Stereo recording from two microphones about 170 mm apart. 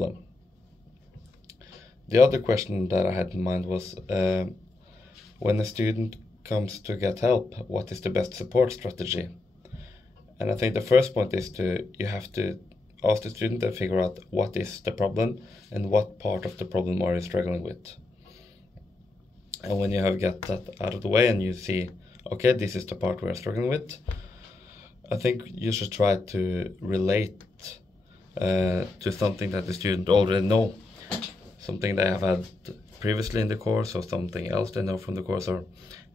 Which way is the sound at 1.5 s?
20° right (ahead or behind).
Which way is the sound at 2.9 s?
15° right (ahead or behind).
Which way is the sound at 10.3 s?
15° right (ahead or behind).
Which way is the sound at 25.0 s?
15° right (ahead or behind).